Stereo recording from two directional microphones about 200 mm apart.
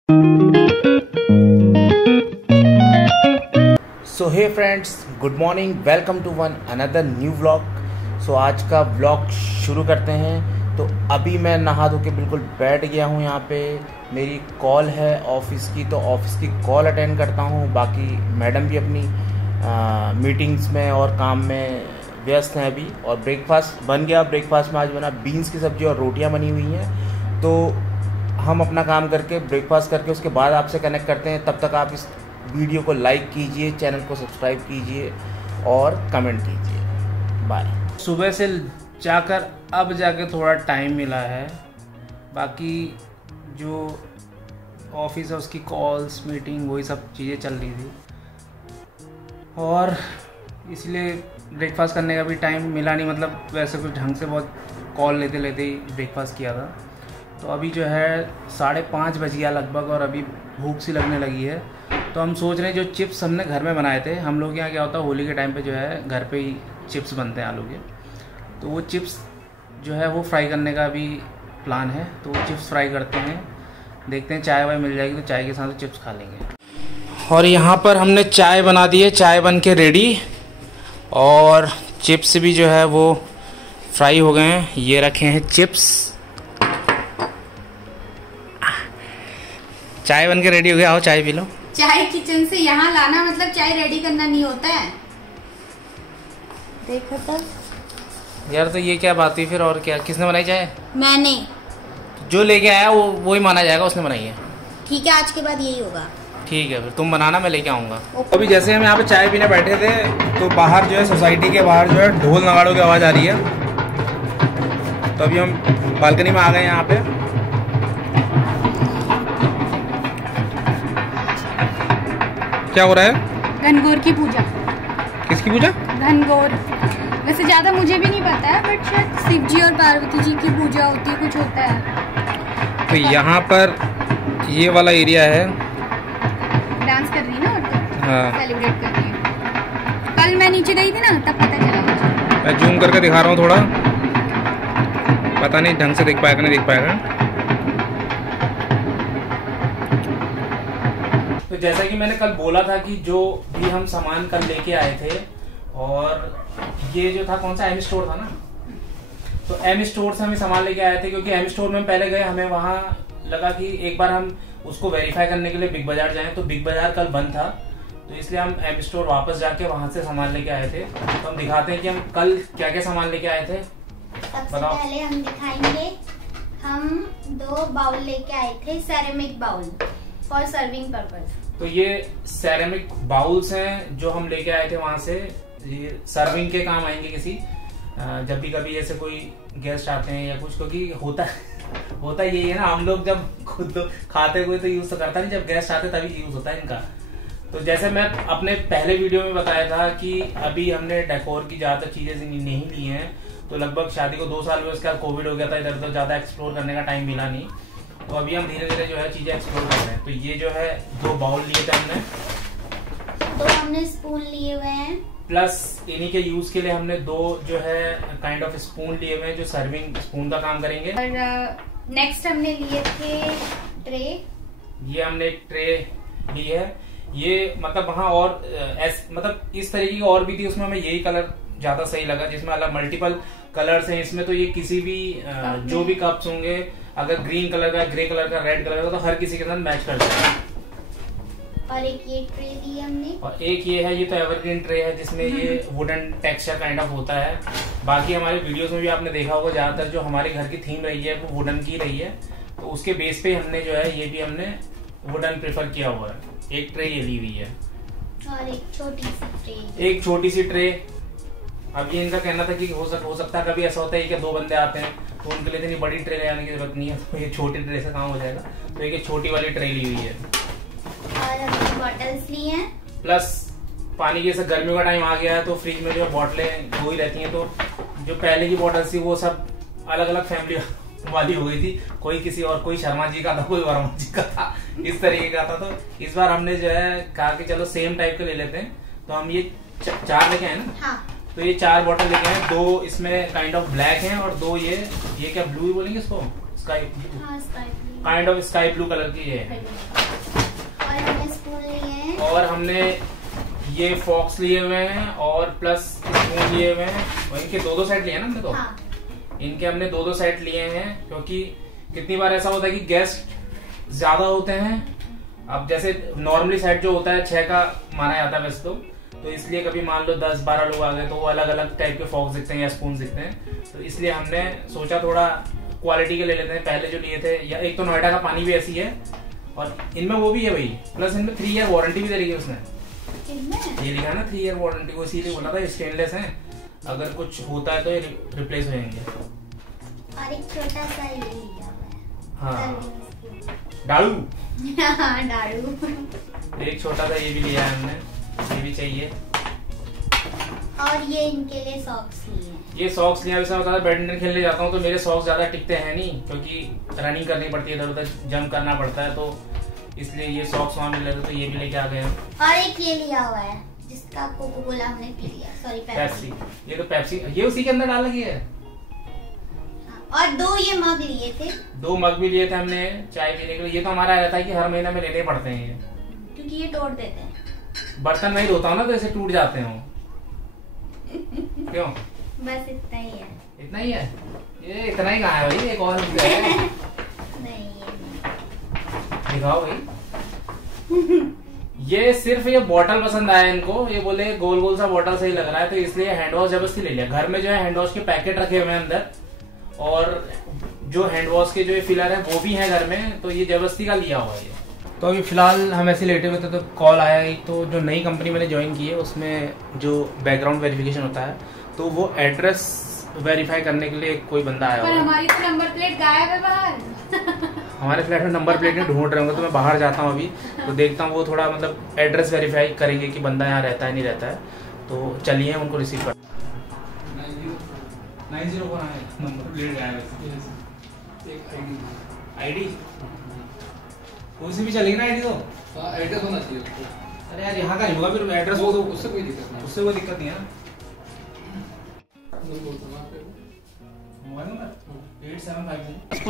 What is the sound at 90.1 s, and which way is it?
Speech, centre (ahead or behind).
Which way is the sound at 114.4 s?
25° right (ahead or behind).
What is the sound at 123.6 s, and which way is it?
Speech, 45° left (ahead or behind).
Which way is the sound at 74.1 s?
Centre (ahead or behind).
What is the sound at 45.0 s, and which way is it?
Speech, centre (ahead or behind).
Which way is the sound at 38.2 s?
Centre (ahead or behind).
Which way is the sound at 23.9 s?
10° right (ahead or behind).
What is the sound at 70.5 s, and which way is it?
Speech, centre (ahead or behind).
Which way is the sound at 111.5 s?
Centre (ahead or behind).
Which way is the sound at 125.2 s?
10° right (ahead or behind).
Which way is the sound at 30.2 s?
10° right (ahead or behind).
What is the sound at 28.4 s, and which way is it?
A man's voice, 5° right (ahead or behind).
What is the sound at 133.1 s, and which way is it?
Speech, 5° right (ahead or behind).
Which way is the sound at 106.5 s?
Centre (ahead or behind).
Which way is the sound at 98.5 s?
Centre (ahead or behind).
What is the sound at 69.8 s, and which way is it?
Speech, centre (ahead or behind).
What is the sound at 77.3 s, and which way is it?
Speech, centre (ahead or behind).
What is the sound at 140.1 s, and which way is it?
Music, 45° left (ahead or behind).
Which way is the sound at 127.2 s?
40° left (ahead or behind).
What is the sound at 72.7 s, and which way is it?
Speech, centre (ahead or behind).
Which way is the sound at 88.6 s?
5° left (ahead or behind).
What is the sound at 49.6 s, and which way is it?
Speech, centre (ahead or behind).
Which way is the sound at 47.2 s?
Centre (ahead or behind).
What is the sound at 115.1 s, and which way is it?
Speech, 5° right (ahead or behind).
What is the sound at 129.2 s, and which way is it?
Speech, 55° left (ahead or behind).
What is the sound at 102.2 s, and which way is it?
Speech, 5° right (ahead or behind).